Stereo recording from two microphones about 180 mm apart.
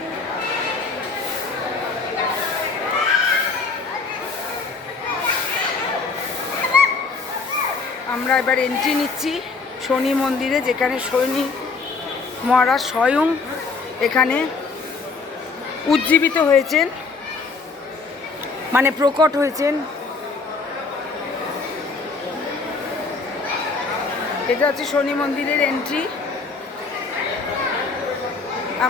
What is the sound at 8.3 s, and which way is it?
Speech, 5° left (ahead or behind).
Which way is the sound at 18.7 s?
15° right (ahead or behind).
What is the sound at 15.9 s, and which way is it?
A woman's voice, 10° left (ahead or behind).